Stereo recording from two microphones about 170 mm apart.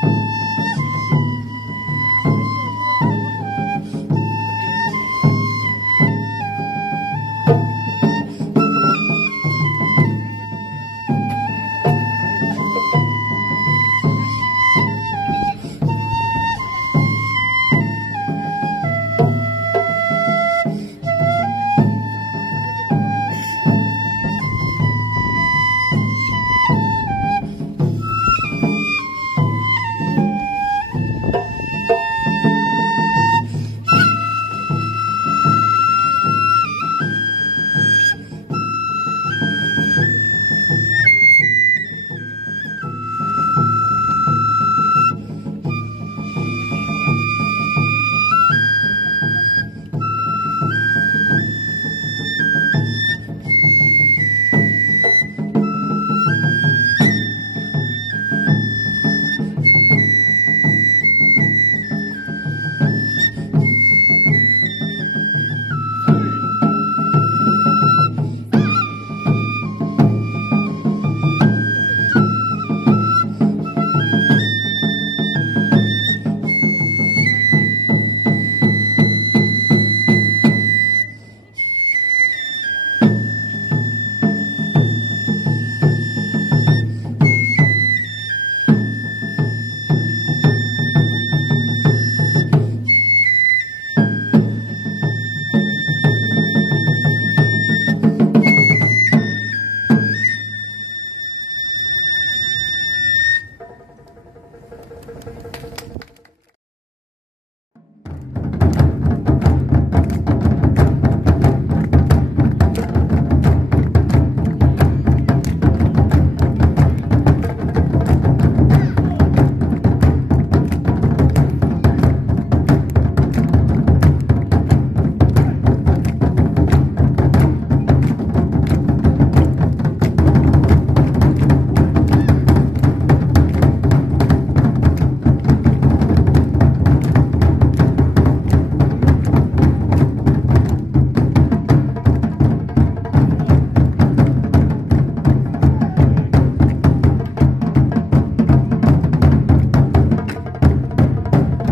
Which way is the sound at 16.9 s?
20° right (ahead or behind).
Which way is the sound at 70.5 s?
25° right (ahead or behind).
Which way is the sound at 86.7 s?
20° right (ahead or behind).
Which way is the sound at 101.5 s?
25° right (ahead or behind).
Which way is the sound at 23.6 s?
25° right (ahead or behind).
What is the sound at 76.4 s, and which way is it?
Music, 30° right (ahead or behind).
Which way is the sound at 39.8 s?
35° right (ahead or behind).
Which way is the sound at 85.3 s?
25° right (ahead or behind).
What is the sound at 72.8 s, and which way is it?
Music, 25° right (ahead or behind).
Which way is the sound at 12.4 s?
25° right (ahead or behind).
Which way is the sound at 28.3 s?
30° right (ahead or behind).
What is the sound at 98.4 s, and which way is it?
Music, 30° right (ahead or behind).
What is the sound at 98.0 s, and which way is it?
Music, 10° right (ahead or behind).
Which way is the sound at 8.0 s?
25° right (ahead or behind).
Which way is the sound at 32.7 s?
25° right (ahead or behind).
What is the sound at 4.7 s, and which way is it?
Music, 25° right (ahead or behind).